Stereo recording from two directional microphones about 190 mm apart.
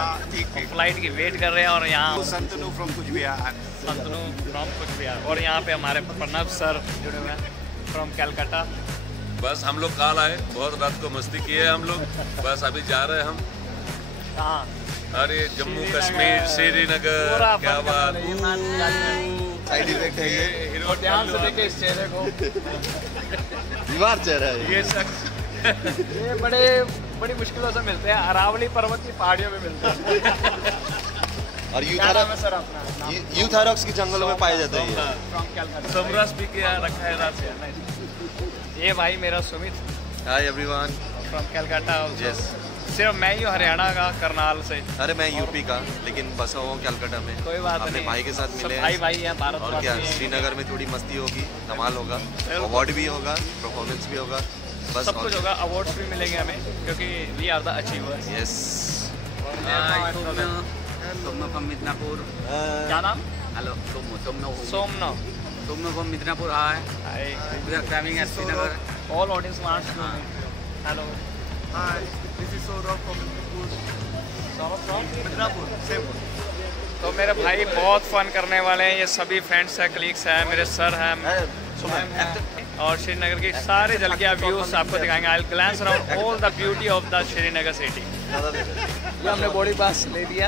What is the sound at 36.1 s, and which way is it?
Speech, 5° left (ahead or behind).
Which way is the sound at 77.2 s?
Centre (ahead or behind).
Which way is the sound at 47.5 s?
5° left (ahead or behind).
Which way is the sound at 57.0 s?
5° left (ahead or behind).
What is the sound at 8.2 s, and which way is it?
Speech, 10° left (ahead or behind).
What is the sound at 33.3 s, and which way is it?
Speech, 30° right (ahead or behind).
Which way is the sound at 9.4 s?
10° right (ahead or behind).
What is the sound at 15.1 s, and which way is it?
Speech, 10° right (ahead or behind).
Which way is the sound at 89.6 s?
15° left (ahead or behind).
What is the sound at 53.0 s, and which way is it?
Speech, 10° right (ahead or behind).